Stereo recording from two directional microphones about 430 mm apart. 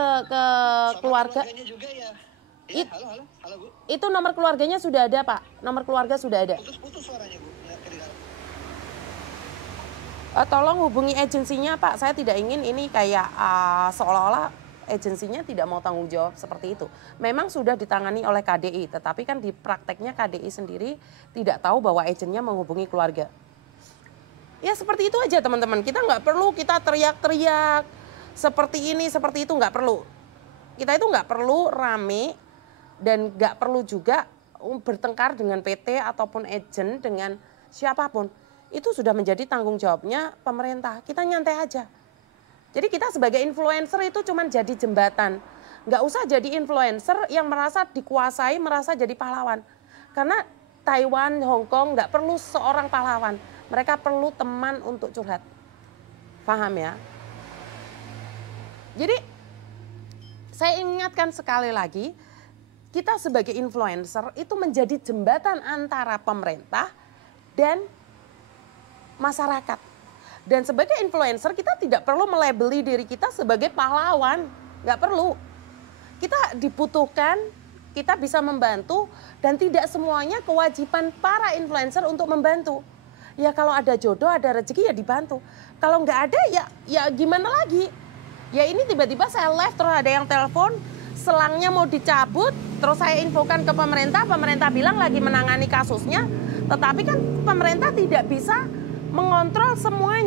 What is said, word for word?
ke keluarga ini juga ya. Ya, halo, halo, halo, Bu. Itu nomor keluarganya sudah ada, Pak? Nomor keluarga sudah ada? Putus-putus suaranya, Bu. Ya, uh, tolong hubungi agensinya, Pak. Saya tidak ingin ini kayak uh, seolah-olah agensinya tidak mau tanggung jawab seperti itu. Memang sudah ditangani oleh K D I, tetapi kan di prakteknya K D I sendiri tidak tahu bahwa agennya menghubungi keluarga. Ya seperti itu aja, teman-teman. Kita nggak perlu kita teriak-teriak seperti ini, seperti itu, nggak perlu. Kita itu nggak perlu rame dan nggak perlu juga bertengkar dengan P T ataupun agen dengan siapapun. Itu sudah menjadi tanggung jawabnya pemerintah. Kita nyantai aja. Jadi kita sebagai influencer itu cuma jadi jembatan. Nggak usah jadi influencer yang merasa dikuasai, merasa jadi pahlawan. Karena Taiwan, Hong Kong nggak perlu seorang pahlawan. Mereka perlu teman untuk curhat. Paham ya? Jadi saya ingatkan sekali lagi, kita sebagai influencer itu menjadi jembatan antara pemerintah dan masyarakat. Dan sebagai influencer kita tidak perlu melabeli diri kita sebagai pahlawan. Nggak perlu. Kita dibutuhkan, kita bisa membantu, dan tidak semuanya kewajiban para influencer untuk membantu. Ya kalau ada jodoh, ada rezeki ya dibantu. Kalau nggak ada ya, ya gimana lagi? Ya ini tiba-tiba saya live terus ada yang telepon, selangnya mau dicabut, terus saya infokan ke pemerintah, pemerintah bilang lagi menangani kasusnya, tetapi kan pemerintah tidak bisa mengontrol semuanya.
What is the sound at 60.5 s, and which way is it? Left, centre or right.
A woman's voice, right.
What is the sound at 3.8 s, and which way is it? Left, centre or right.
A woman's voice, centre.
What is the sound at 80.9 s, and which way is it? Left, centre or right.
A woman's voice, right.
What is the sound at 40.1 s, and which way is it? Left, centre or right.
A woman's voice, right.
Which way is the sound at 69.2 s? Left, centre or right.
Right.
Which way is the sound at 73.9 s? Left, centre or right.
Right.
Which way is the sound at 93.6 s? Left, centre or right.
Right.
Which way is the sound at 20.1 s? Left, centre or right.
Right.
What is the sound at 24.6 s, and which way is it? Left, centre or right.
A woman's voice, right.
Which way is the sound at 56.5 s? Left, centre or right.
Right.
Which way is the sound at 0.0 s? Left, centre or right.
Centre.